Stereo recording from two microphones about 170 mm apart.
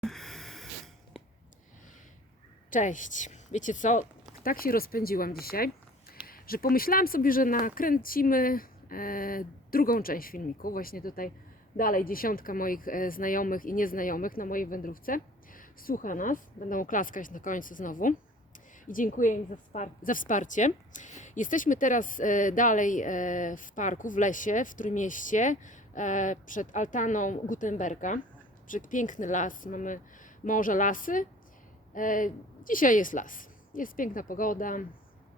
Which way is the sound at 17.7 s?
50° left (ahead or behind).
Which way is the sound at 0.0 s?
Centre (ahead or behind).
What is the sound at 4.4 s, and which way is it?
Speech, 60° left (ahead or behind).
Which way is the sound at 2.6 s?
50° left (ahead or behind).